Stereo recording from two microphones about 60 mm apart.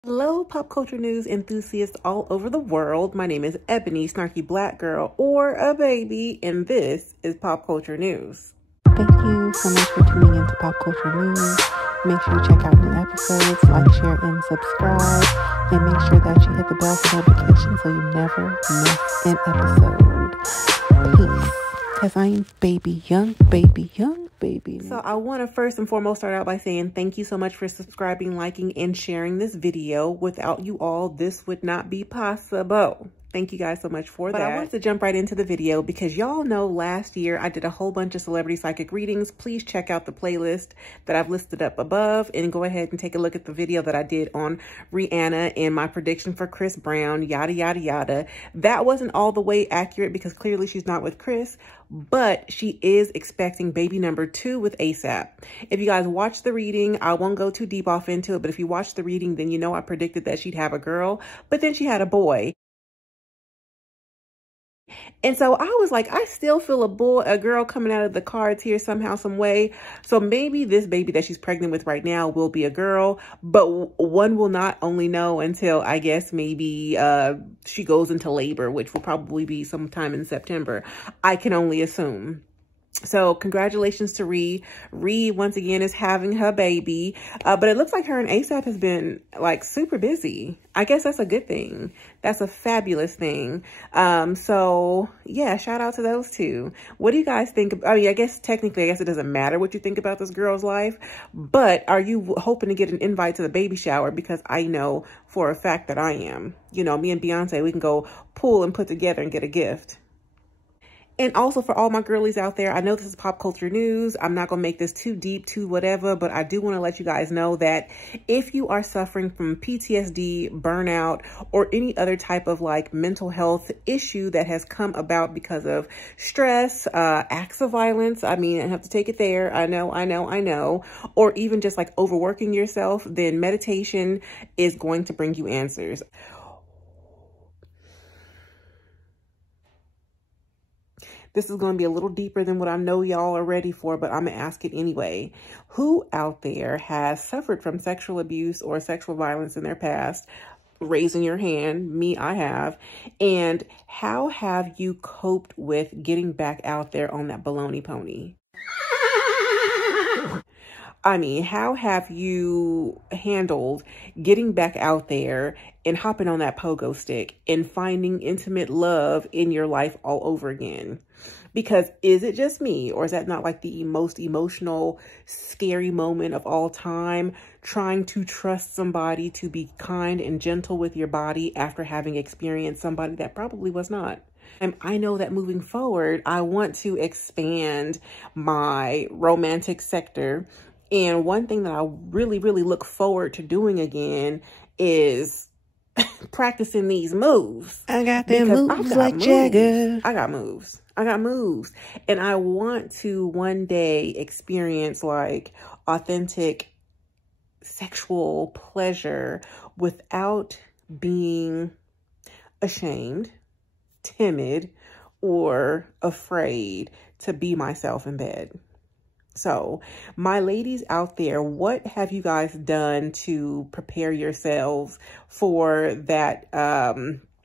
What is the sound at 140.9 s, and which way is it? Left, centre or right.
A woman's voice, left.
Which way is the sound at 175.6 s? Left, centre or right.
Left.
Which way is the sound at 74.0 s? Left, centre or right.
Left.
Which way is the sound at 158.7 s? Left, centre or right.
Left.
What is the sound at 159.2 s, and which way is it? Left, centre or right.
Neigh, centre.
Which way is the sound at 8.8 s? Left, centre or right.
Centre.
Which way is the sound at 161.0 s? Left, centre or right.
Left.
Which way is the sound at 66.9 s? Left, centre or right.
Left.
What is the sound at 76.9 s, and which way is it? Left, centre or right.
Speech, left.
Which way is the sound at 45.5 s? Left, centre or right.
Left.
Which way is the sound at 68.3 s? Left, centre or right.
Left.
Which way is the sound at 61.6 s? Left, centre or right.
Left.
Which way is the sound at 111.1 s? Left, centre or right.
Left.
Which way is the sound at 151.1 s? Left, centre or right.
Left.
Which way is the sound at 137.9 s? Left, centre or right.
Left.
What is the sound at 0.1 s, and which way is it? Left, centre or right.
Speech, left.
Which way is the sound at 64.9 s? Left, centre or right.
Left.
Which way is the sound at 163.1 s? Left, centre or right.
Left.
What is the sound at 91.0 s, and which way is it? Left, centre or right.
A woman's voice, left.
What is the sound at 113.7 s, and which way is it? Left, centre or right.
Speech, left.